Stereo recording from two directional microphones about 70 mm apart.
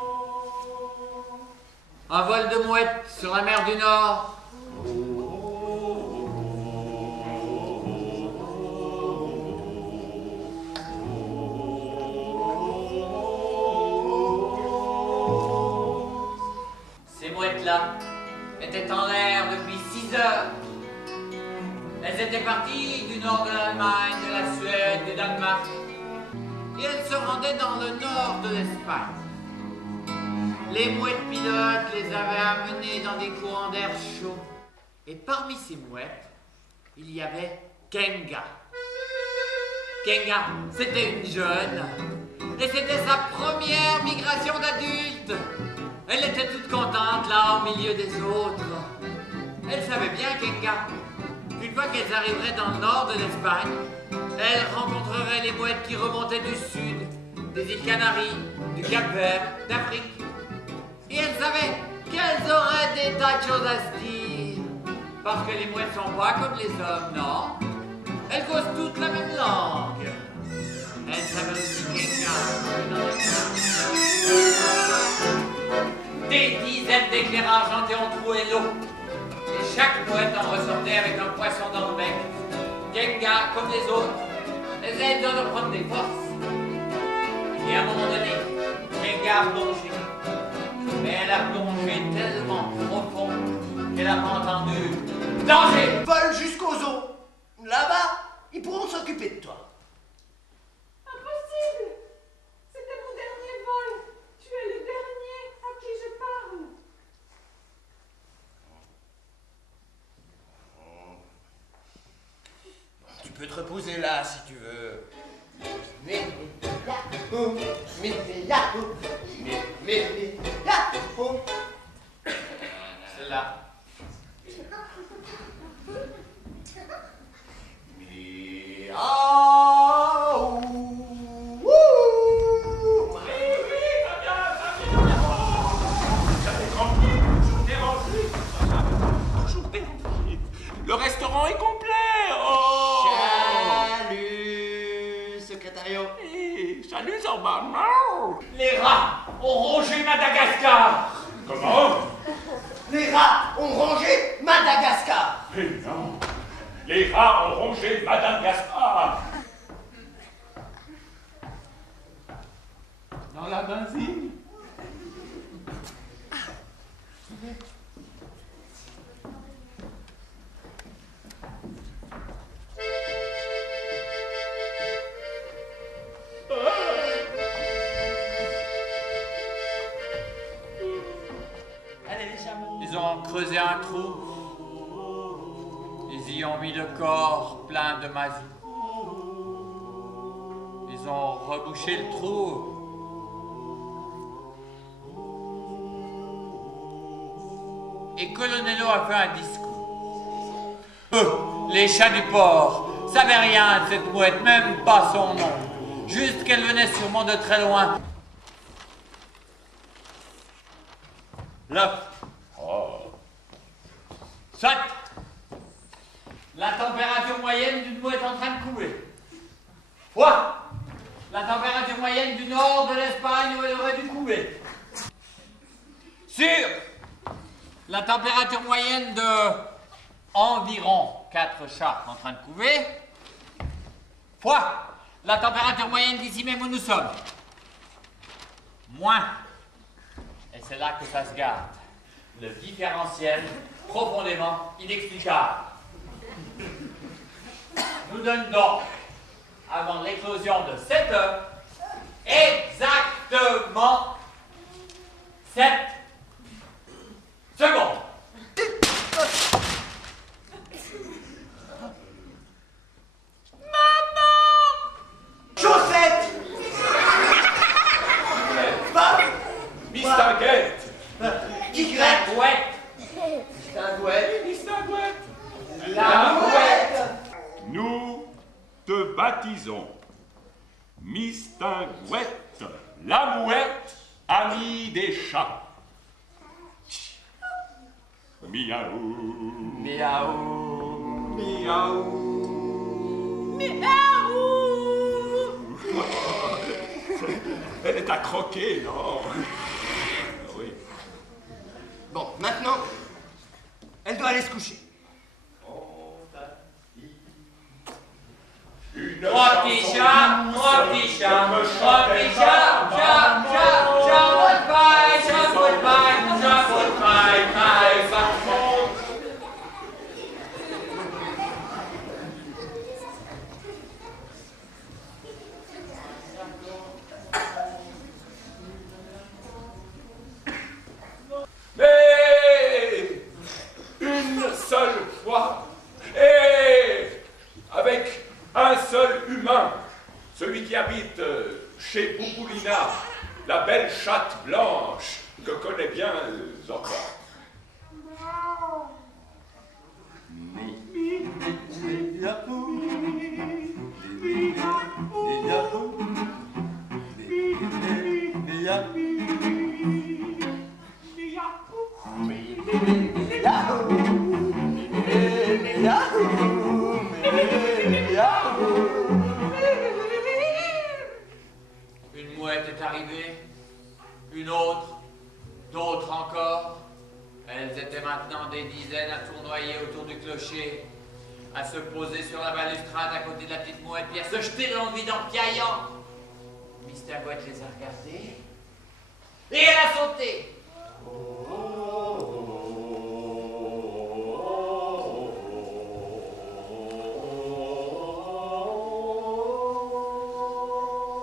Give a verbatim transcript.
Un vol de mouettes sur la mer du Nord. Ces mouettes-là étaient en l'air depuis six heures. Elles étaient parties du nord de l'Allemagne, de la Suède, du Danemark. Et elles se rendaient dans le nord de l'Espagne. Les mouettes pilotes les avaient amenées dans des courants d'air chaud. Et parmi ces mouettes, il y avait Kenga. Kenga, c'était une jeune. Et c'était sa première migration d'adulte. Elle était toute contente là, au milieu des autres. Elle savait bien, Kenga, qu'une fois qu'elles arriveraient dans le nord de l'Espagne, elles rencontreraient les mouettes qui remontaient du sud, des îles Canaries, du Cap-Vert, d'Afrique. Et elles savaient qu'elles auraient des tas de choses à se dire. Parce que les mouettes sont pas comme les hommes, non? Elles causent toutes la même langue. Elles savaient aussi Kenga. Des dizaines d'éclairages argentés ont troué l'eau. Et chaque mouette en ressortait avec un poisson dans le bec. Kenga, comme les autres, essaient de reprendre des forces. Et à un moment donné, Kenga a plongé. Mais elle a plongé tellement profond qu'elle n'a pas entendu danger. Vole jusqu'aux eaux. Là-bas, ils pourront s'occuper de toi. Impossible. C'était mon dernier vol. Tu es le dernier à qui je parle. Tu peux te reposer là si tu veux. Mais là, oh, mais là, oh, mais, mais, là, oh. Celle-là. Mais, ah, oh, oui, oui, ça vient, ça vient. J'avais tranquille, toujours dérangé. Toujours dérangé. Le restaurant est complet. Oh. Hey, salut, Zorba. Les rats ont rongé Madagascar. Comment? Les rats ont rongé Madagascar. Mais non, les rats ont rongé Madagascar. Dans la benzine. Ils ont creusé un trou, ils y ont mis le corps plein de mazout. Ils ont rebouché le trou. Et Colonello a fait un discours. Eux, les chats du port, savaient rien de cette mouette, même pas son nom. Juste qu'elle venait sûrement de très loin. Là. Oh. Soit. La température moyenne d'une mouette en train de couler. Quoi? La température moyenne du nord de l'Espagne aurait dû couler. Sur la température moyenne de environ quatre chars en train de couver, fois la température moyenne d'ici même où nous sommes, moins, et c'est là que ça se garde, le différentiel profondément inexplicable nous donne donc, avant l'éclosion de cette heure, exactement sept secondes. Maman! Chaussettes! Pas? Mistinguette! Tigrette! Gouette! Mistinguette! Mistinguette! La mouette! Nous te baptisons Mistinguette, la mouette, amie des chats. Miaou. Miaou. Miaou. Miaou. T'as croqué, non? Oui. Bon, maintenant, elle doit aller se coucher. Trois petits chats, trois petits chats, trois petits chats, chat, chat, chat, would bye, chat, would bye, chat, would bye, bye, bye. Mais une seule fois, et avec un seul humain, celui qui habite chez Bouboulina, la belle chatte blanche que connaît bien Zorba. Une mouette est arrivée, une autre, d'autres encore. Elles étaient maintenant des dizaines à tournoyer autour du clocher, à se poser sur la balustrade à côté de la petite mouette, puis à se jeter dans le vide en piaillant. Mistinguette les a regardées, et elle a sauté.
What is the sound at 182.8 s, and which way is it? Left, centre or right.
Music, centre.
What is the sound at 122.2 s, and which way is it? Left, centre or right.
Cough, left.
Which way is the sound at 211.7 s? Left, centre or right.
Centre.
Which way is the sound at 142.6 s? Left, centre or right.
Centre.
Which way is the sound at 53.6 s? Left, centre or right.
Centre.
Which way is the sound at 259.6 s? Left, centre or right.
Centre.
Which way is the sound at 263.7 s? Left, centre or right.
Centre.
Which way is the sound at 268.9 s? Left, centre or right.
Centre.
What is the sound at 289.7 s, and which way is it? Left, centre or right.
Music, right.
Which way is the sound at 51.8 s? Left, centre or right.
Centre.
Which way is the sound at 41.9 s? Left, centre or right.
Centre.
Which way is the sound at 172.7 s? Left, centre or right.
Centre.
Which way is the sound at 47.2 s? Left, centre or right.
Centre.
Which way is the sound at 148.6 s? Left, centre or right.
Centre.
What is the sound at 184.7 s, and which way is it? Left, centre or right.
A capella, centre.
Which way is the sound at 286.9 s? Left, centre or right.
Centre.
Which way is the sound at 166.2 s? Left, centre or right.
Left.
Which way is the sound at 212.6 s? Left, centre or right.
Centre.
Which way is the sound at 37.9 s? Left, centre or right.
Centre.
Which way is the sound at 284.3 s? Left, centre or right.
Centre.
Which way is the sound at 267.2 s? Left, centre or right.
Right.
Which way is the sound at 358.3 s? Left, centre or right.
Right.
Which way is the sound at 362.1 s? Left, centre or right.
Centre.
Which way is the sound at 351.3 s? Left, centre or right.
Right.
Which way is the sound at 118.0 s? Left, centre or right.
Centre.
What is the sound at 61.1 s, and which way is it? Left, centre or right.
Music, centre.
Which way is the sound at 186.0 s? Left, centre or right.
Centre.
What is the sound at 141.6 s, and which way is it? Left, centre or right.
Music, centre.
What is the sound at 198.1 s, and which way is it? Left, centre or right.
Music, centre.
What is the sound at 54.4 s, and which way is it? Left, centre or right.
Music, centre.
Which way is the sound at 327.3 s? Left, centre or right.
Left.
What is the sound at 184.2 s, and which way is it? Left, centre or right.
Chant, left.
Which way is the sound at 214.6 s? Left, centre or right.
Centre.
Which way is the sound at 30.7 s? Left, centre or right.
Centre.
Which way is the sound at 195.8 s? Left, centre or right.
Centre.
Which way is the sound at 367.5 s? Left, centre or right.
Centre.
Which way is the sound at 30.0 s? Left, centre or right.
Centre.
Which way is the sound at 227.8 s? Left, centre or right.
Centre.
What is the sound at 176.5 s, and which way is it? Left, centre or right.
Music, centre.